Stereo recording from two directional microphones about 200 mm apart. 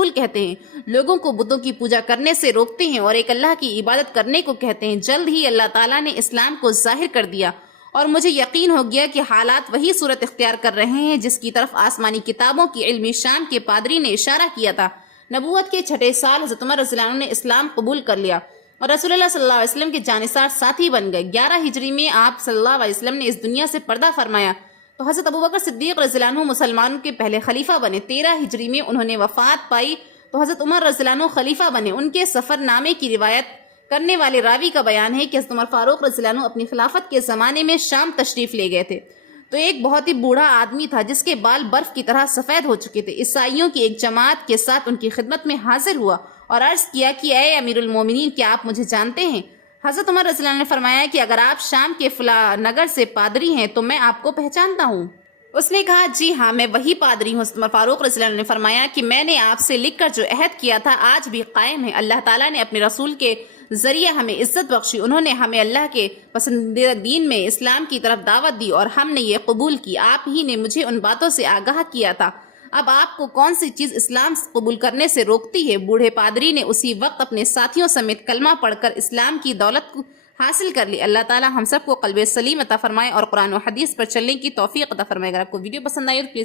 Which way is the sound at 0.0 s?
40° left (ahead or behind).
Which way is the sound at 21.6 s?
35° left (ahead or behind).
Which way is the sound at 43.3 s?
40° left (ahead or behind).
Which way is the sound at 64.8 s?
40° left (ahead or behind).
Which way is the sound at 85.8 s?
30° left (ahead or behind).